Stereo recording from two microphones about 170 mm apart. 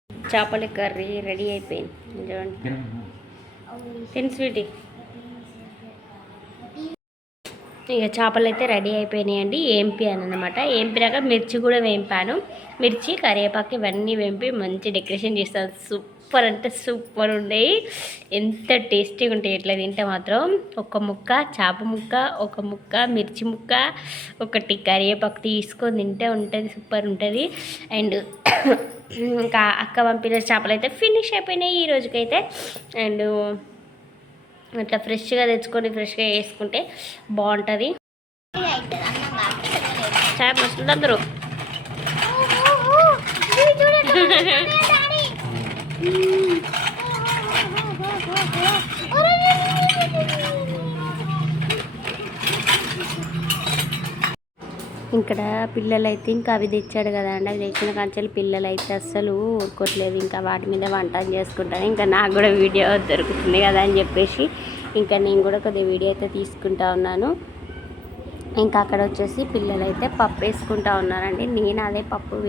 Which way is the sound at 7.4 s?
Centre (ahead or behind).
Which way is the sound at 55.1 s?
10° left (ahead or behind).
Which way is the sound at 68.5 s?
25° left (ahead or behind).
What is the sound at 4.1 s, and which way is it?
A woman's voice, centre (ahead or behind).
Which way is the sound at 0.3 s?
Centre (ahead or behind).